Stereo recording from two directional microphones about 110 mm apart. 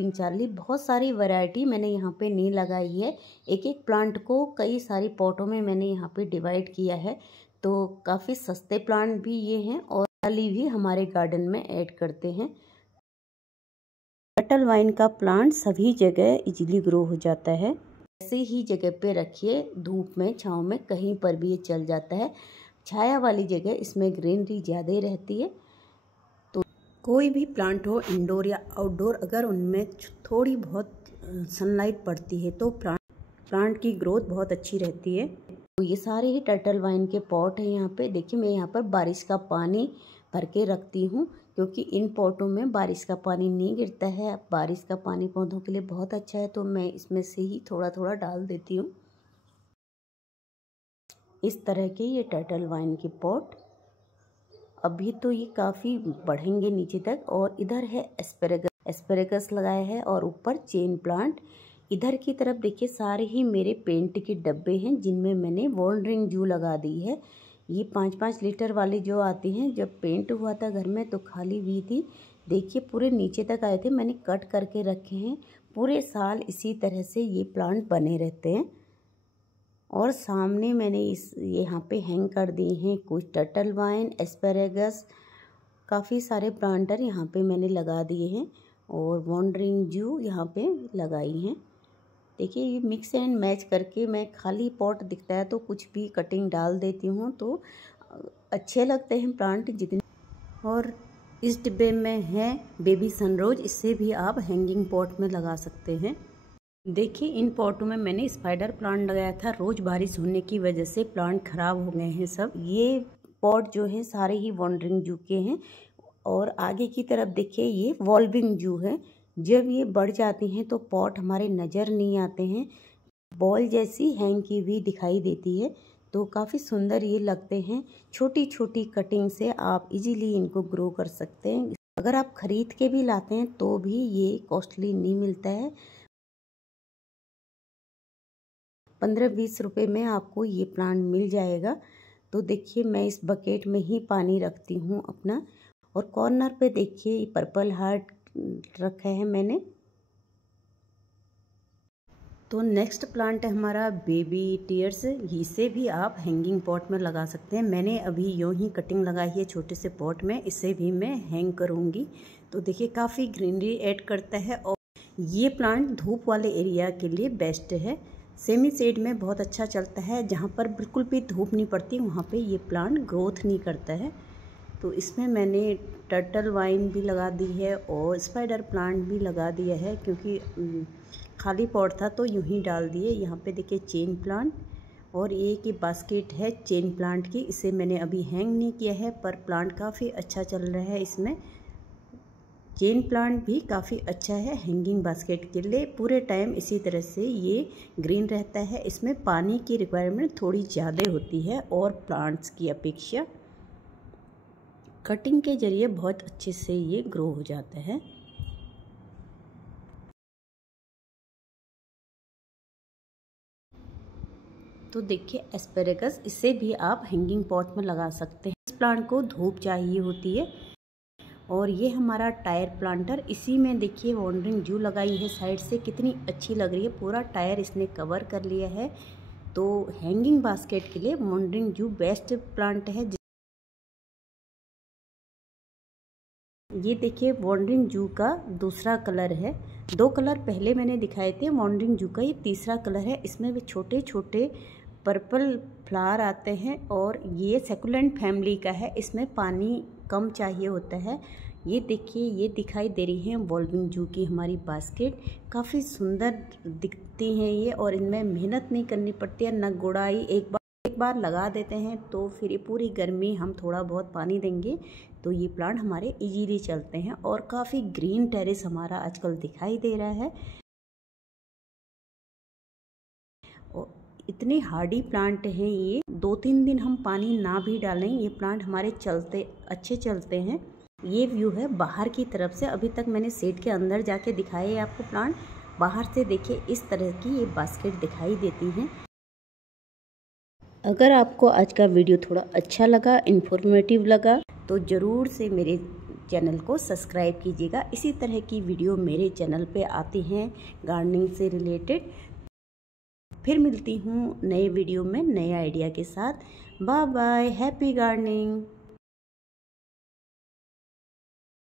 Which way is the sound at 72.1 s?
20° left (ahead or behind).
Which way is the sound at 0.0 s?
35° left (ahead or behind).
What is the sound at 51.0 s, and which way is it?
A woman's voice, 25° left (ahead or behind).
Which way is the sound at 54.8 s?
20° left (ahead or behind).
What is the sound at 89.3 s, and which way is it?
A woman's voice, 30° left (ahead or behind).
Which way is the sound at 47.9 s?
30° left (ahead or behind).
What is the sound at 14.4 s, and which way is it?
Speech, 15° right (ahead or behind).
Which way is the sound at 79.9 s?
25° left (ahead or behind).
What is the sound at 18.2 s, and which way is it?
A woman's voice, 35° left (ahead or behind).